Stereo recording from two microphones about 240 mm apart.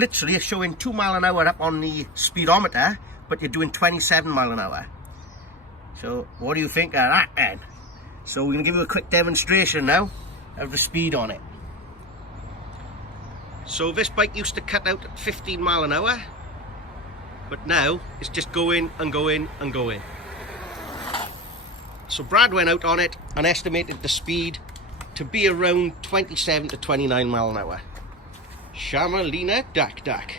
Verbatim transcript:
Literally it's showing two mile an hour up on the speedometer, but you're doing twenty-seven mile an hour. So what do you think of that then? So we're going to give you a quick demonstration now of the speed on it. So this bike used to cut out at fifteen mile an hour, but now it's just going and going and going. So Brad went out on it and estimated the speed to be around twenty-seven to twenty-nine mile an hour. Shamalina Dak Dak.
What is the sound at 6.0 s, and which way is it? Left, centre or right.
Speech, centre.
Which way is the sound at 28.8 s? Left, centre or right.
Centre.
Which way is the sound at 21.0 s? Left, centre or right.
Left.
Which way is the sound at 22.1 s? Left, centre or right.
Centre.